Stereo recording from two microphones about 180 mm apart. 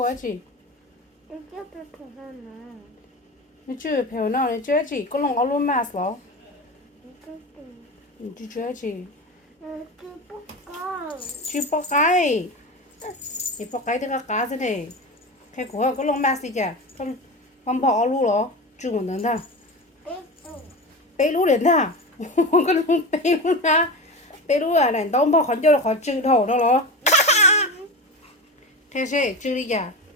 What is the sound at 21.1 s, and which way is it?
A woman's voice, 45° left (ahead or behind).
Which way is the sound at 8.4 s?
45° left (ahead or behind).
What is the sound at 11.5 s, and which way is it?
Speech, 45° left (ahead or behind).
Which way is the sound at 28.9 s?
45° left (ahead or behind).